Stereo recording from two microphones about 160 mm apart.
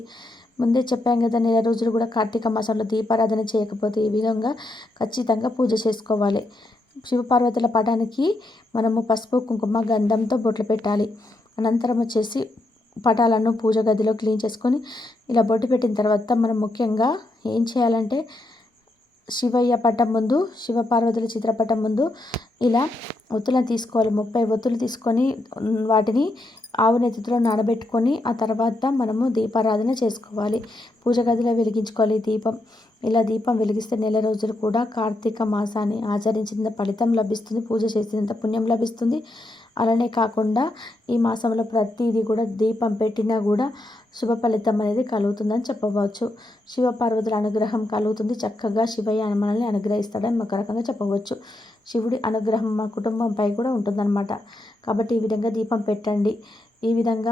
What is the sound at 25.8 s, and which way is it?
Speech, 25° left (ahead or behind).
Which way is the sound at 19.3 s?
25° left (ahead or behind).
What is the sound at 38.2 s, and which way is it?
A woman's voice, 25° left (ahead or behind).